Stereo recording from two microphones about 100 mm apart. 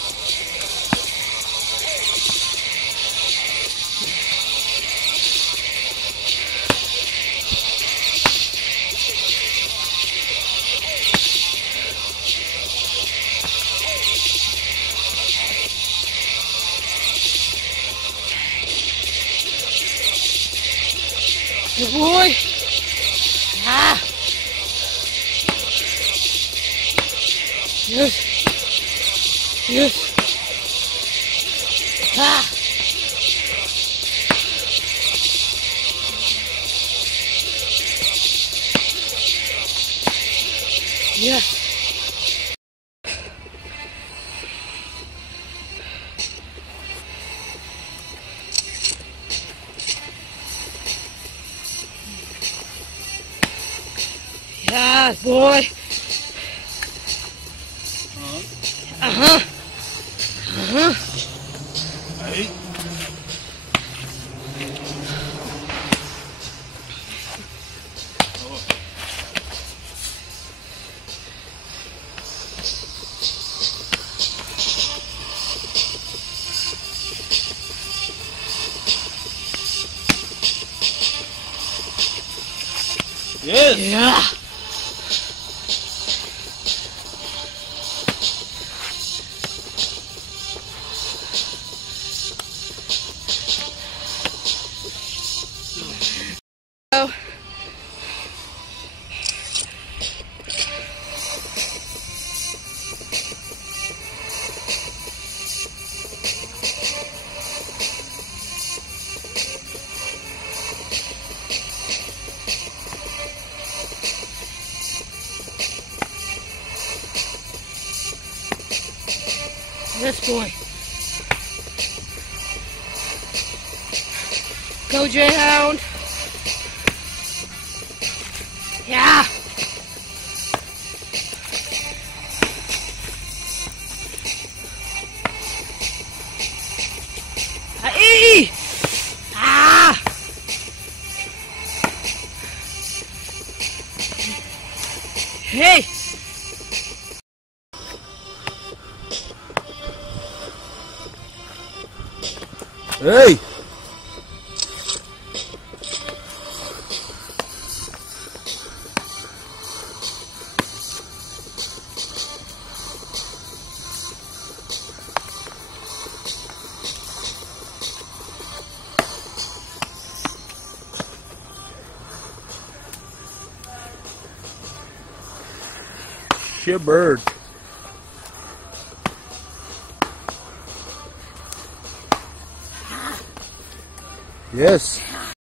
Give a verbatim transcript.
Ui. À. Yes. Yes. À. Yes. Yes, boy. Uh-huh. Uh-huh. Uh-huh. Hey. Oh. Yes. Yeah. Yes, boy. Go, Jayhound. Yeah. Hey. Ah. Hey. Hey! Shit bird. Yes.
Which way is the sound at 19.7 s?
40° right (ahead or behind).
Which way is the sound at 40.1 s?
40° right (ahead or behind).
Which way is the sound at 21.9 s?
40° right (ahead or behind).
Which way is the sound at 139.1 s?
35° right (ahead or behind).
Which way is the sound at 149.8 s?
60° right (ahead or behind).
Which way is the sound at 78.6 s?
30° right (ahead or behind).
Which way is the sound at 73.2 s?
35° right (ahead or behind).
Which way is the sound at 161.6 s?
40° right (ahead or behind).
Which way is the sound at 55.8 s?
25° right (ahead or behind).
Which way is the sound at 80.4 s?
30° right (ahead or behind).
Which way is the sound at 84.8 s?
35° right (ahead or behind).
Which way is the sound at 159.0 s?
40° right (ahead or behind).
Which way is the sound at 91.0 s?
30° right (ahead or behind).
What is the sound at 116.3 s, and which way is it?
Music, 40° right (ahead or behind).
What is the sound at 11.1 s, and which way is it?
Music, 40° right (ahead or behind).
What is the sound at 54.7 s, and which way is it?
Speech, 25° right (ahead or behind).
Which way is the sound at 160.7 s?
40° right (ahead or behind).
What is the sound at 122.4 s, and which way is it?
Music, 40° right (ahead or behind).